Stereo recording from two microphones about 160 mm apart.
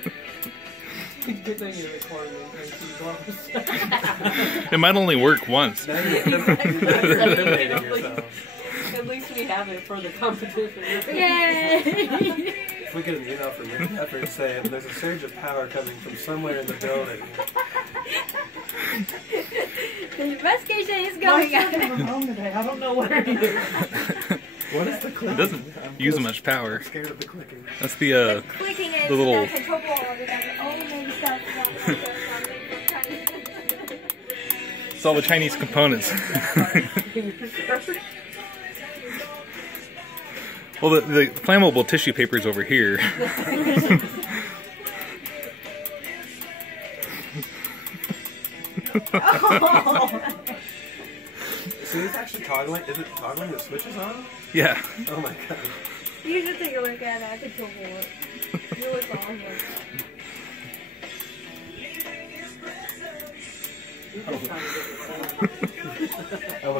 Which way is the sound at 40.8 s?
15° right (ahead or behind).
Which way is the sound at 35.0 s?
5° right (ahead or behind).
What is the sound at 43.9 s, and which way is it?
Chuckle, 10° right (ahead or behind).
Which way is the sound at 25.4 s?
10° right (ahead or behind).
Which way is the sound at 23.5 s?
20° right (ahead or behind).